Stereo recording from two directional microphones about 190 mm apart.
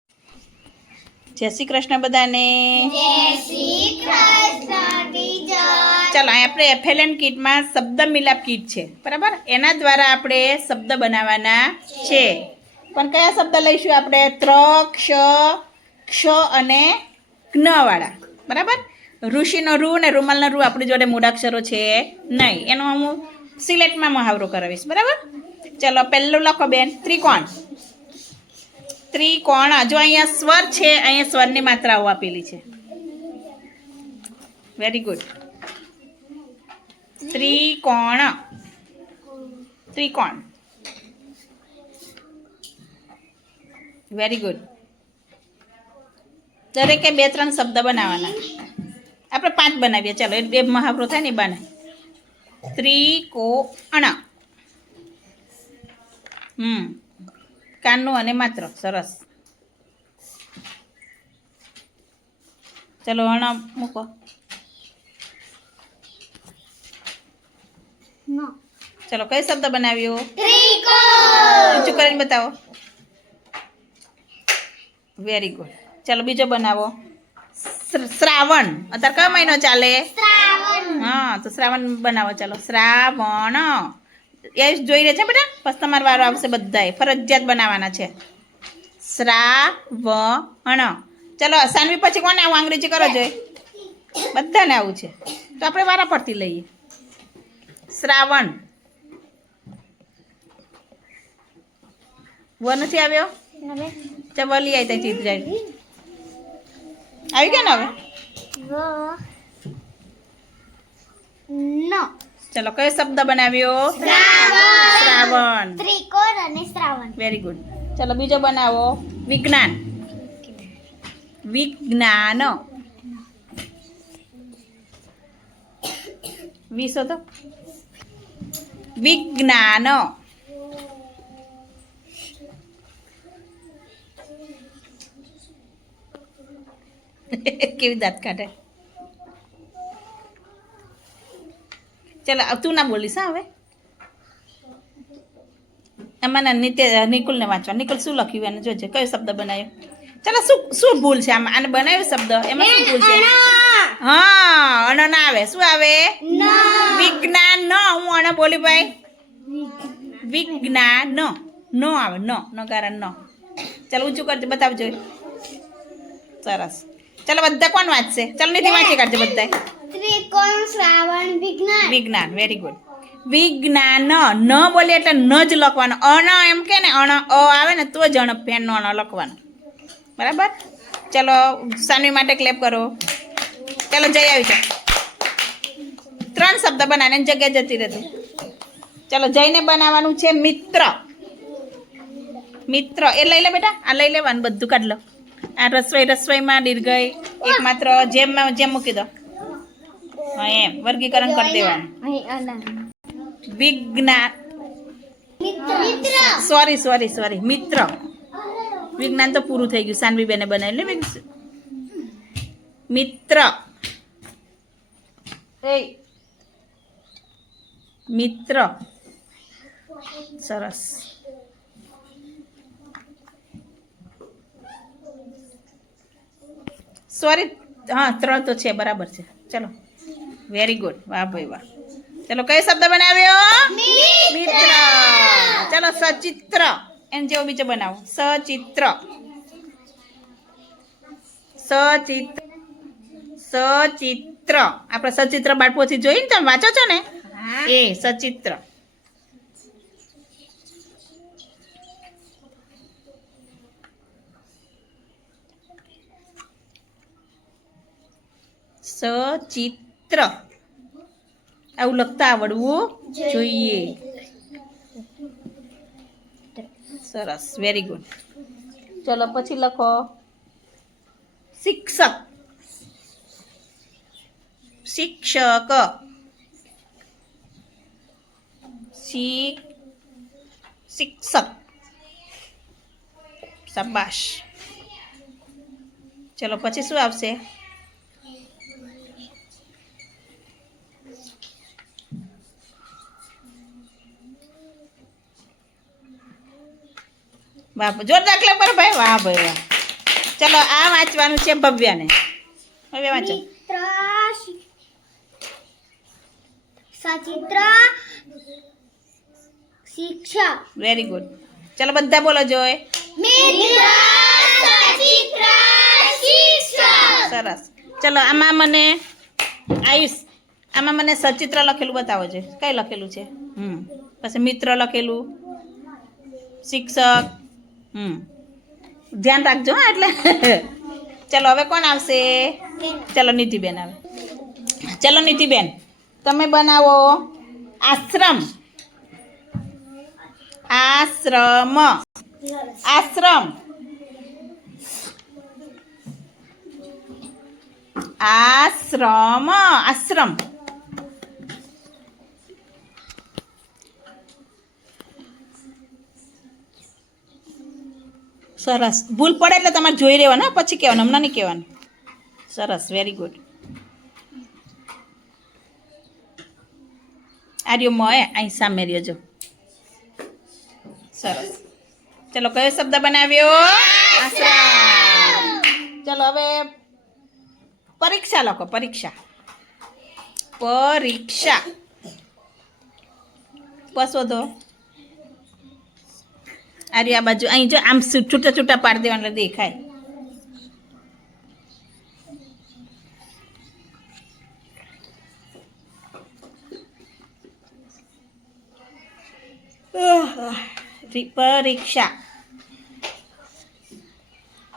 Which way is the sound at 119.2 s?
15° left (ahead or behind).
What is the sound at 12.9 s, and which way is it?
A woman's voice, 20° left (ahead or behind).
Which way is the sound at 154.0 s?
Centre (ahead or behind).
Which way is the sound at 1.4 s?
Centre (ahead or behind).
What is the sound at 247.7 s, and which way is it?
A woman's voice, 20° right (ahead or behind).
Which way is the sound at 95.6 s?
5° right (ahead or behind).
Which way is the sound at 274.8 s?
5° right (ahead or behind).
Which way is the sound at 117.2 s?
5° right (ahead or behind).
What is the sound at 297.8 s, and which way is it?
Speech, centre (ahead or behind).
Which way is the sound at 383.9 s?
Centre (ahead or behind).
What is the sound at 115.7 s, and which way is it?
A child's voice, 15° left (ahead or behind).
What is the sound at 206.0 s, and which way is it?
A woman's voice, 5° right (ahead or behind).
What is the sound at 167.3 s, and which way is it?
A woman's voice, centre (ahead or behind).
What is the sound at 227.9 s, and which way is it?
A woman's voice, 5° right (ahead or behind).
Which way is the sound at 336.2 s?
15° left (ahead or behind).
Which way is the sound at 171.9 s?
Centre (ahead or behind).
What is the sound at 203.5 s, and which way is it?
A woman's voice, 5° right (ahead or behind).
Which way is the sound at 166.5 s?
Centre (ahead or behind).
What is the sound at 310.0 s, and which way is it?
A woman's voice, centre (ahead or behind).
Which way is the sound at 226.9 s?
5° right (ahead or behind).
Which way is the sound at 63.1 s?
Centre (ahead or behind).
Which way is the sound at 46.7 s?
5° left (ahead or behind).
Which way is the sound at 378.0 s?
15° left (ahead or behind).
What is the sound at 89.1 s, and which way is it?
Speech, 5° right (ahead or behind).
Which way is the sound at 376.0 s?
20° left (ahead or behind).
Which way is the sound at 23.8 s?
5° left (ahead or behind).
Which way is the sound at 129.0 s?
5° right (ahead or behind).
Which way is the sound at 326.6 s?
Centre (ahead or behind).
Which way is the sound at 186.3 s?
Centre (ahead or behind).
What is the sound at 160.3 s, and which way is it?
A woman's voice, centre (ahead or behind).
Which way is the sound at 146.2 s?
5° right (ahead or behind).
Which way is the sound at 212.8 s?
10° right (ahead or behind).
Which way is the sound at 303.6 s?
15° left (ahead or behind).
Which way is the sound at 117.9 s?
20° left (ahead or behind).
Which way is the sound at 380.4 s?
Centre (ahead or behind).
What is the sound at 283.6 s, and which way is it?
A woman's voice, centre (ahead or behind).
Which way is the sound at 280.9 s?
5° right (ahead or behind).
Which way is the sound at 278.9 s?
5° left (ahead or behind).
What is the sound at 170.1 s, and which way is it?
Child singing, 30° right (ahead or behind).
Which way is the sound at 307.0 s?
5° left (ahead or behind).